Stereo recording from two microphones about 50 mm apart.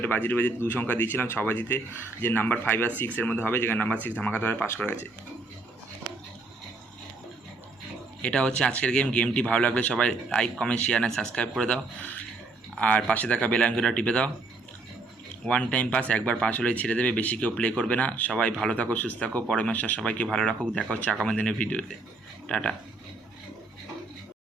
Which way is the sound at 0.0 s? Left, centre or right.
Left.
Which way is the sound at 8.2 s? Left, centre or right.
Left.